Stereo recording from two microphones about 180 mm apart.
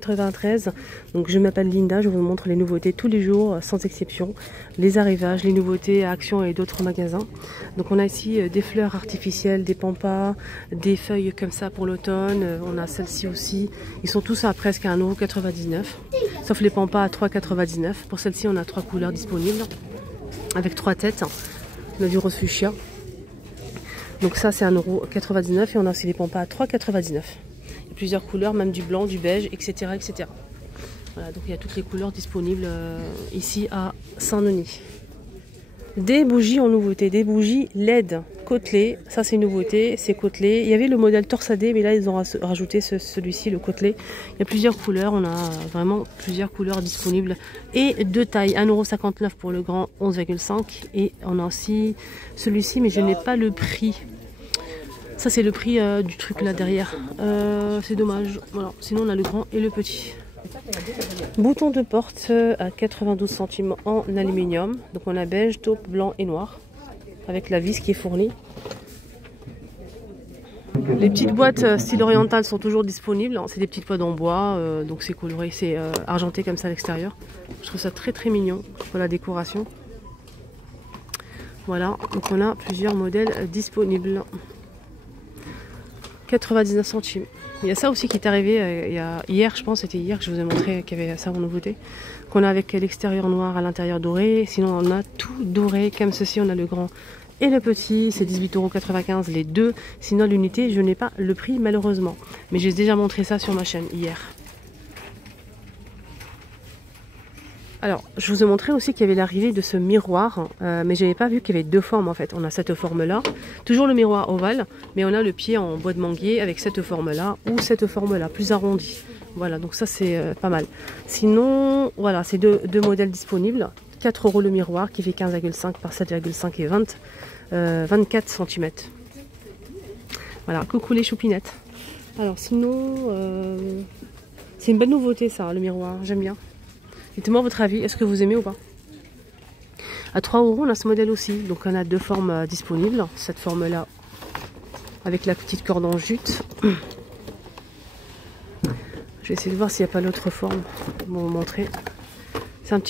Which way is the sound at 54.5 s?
Centre (ahead or behind).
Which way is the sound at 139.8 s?
20° right (ahead or behind).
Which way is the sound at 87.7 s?
5° left (ahead or behind).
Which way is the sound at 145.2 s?
20° right (ahead or behind).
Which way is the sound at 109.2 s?
10° right (ahead or behind).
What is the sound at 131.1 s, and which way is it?
Speech, 5° right (ahead or behind).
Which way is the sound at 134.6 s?
40° right (ahead or behind).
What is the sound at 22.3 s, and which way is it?
Speech, 30° right (ahead or behind).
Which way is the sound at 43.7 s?
10° right (ahead or behind).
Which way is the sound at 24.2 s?
20° right (ahead or behind).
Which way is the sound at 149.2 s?
15° right (ahead or behind).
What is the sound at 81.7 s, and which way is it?
Speech, 10° right (ahead or behind).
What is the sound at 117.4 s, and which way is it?
Speech, 20° right (ahead or behind).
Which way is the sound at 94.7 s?
10° left (ahead or behind).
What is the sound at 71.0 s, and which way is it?
Speech, 10° right (ahead or behind).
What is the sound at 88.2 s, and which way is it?
Speech, 5° right (ahead or behind).